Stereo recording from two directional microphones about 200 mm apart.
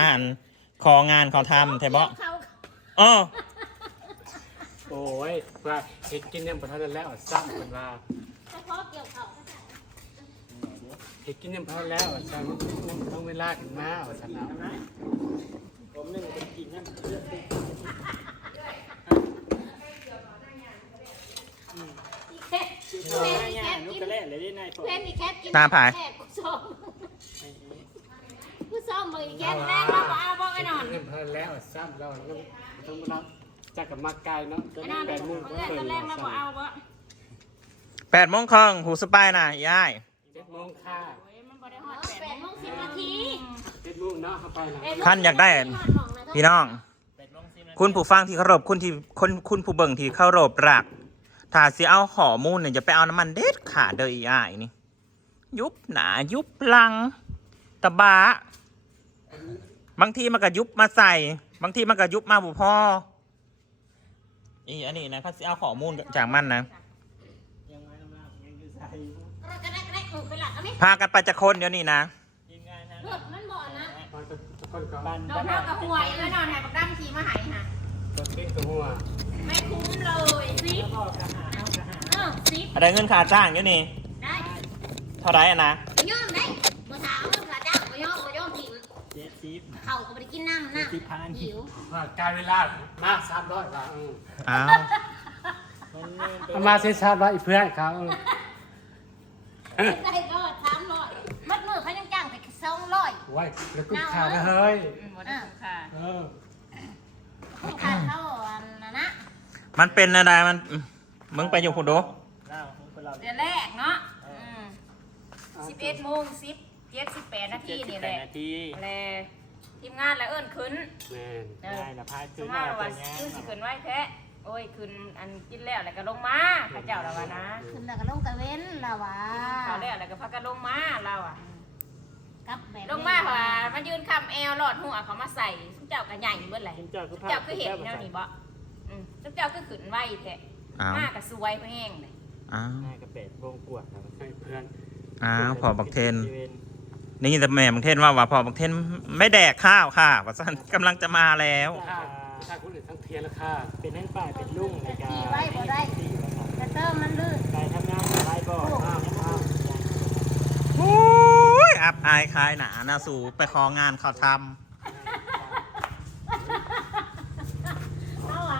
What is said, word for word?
อ่านของานเขาทำแทบบอกอ๋อโอ้ยว่าเฮ็ดกินเนี่ยพอเท่านั้นแล้วซ้ำเป็นว่าเฮ็ดกินเนี่ยพอแล้วซ้ำต้องเวลาถึงมาเอาสนามผมนึกว่าเป็นกินนั่นตาผายผู้ซ้อมมือแค่แรกแล้วเอาบ้องไอ้นอนเพลินแล้วซ้ำเราต้องมาจักกับมาไกลเนาะไอ้นอนแปดโมงตอนแรกแล้วเอาบ่แปดโมงครึ่งหูสปายน่ะยายเจ็ดโมงค่ะแปดโมงสิบนาทีเจ็ดโมงเนาะเข้าไปนะขั้นอยากได้พี่น้องคุณผู้ฟังที่เคารพคุณที่คนคุณผู้เบิ่งที่เคารพรักถ้าสิเอาห่อมูลเนี่ยจะไปเอาน้ำมันเด็ดขาดเดยอ้ายนี่ยุบหนายุบลังตะบะบางทีมันก็ยุบมาใส่บางทีมันก็ยุบมาบุพออีอันนี้นะถ้าสิเอาห่อมูลจากมันนะพากันไปจะคนเดี๋ยวนี้นะรถมันบ่อนะเราเท่ากับหวยแล้วนอนแหกดั้มขี่มาหายค่ะไม่คุ้มเลยซิอะไรเงินค่าจ้างเดี๋ยวนี้ได้เท่าไรอ่ะนะย่อมได้เมื่อเช้าค่าจ้างก็ย่อมก็ย่อมทิ้งเจ็ดสิบเขาก็ไม่ได้กินน้ำน้ำหิวการเวลามากสามร้อยบาทอ้าวมาเสียสามร้อยเพื่อนเขาได้ก็สามร้อยมัดมือเขายังจ้างแต่สองร้อยไว้แล้วกุ้งขาดเฮ้ยเออกุ้งขาดเขาอันนะมันเป็นอะไรมันมึงไปอยู่คุณดูเดือนแรกเนาะสิบเอ็ดโมงสิบเจ็ดสิบแปดนาทีนี่แหละเลยทีมงานแล้วเอิ้นขึ้นได้ละพายขึ้นมาว่าขึ้นสิขึ้นไว้แท้โอ้ยขึ้นอันกินแล้วแล้วก็ลงมาข้าเจ้าเราวะนะขึ้นแล้วก็ลงตะเว้นเราวะเขาแล้วแล้วก็พักกันลงมาเราอ่ะลงมาว่ามายืนคำแอลหลอดหัวเขามาใส่ทุกเจ้าก็ใหญ่เมื่อไหร่ทุกเจ้าก็เห็นแนวนี้บ่ทุกเจ้าก็ขึ้นไว้แท้มากกับสวยเพื่อแห้งเลยอ้าวมากกับเป็ดวงปวดแล้วเพื่อนอ้าวพอบักเทนนี่แต่แม่บักเทนว่าว่าพอบักเทนไม่แดกข้าวค่ะว่าสั้นกำลังจะมาแล้วถ้าคนอื่นทั้งเทียนแล้วค่ะเป็นนั่งป่ายเป็นลุ่งในการขี่ไว้บ่ได้แต่เติมมันลื่นไปทำงานอะไรบ่โอ้ยอับอายคายหนาหน้าสูไปของานเขาทำเอาอ่ะ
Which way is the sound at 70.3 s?
10° left (ahead or behind).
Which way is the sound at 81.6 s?
30° right (ahead or behind).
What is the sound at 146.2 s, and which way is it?
A woman's voice, centre (ahead or behind).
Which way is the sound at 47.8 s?
15° left (ahead or behind).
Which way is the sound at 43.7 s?
30° left (ahead or behind).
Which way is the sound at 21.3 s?
55° left (ahead or behind).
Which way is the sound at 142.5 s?
15° left (ahead or behind).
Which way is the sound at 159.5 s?
20° left (ahead or behind).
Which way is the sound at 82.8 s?
20° right (ahead or behind).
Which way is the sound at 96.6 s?
15° left (ahead or behind).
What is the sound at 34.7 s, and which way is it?
Speech, centre (ahead or behind).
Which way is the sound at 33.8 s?
25° left (ahead or behind).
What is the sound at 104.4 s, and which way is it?
Speech, 50° left (ahead or behind).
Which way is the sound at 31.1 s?
55° left (ahead or behind).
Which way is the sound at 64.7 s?
30° left (ahead or behind).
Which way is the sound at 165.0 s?
5° left (ahead or behind).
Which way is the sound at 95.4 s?
Centre (ahead or behind).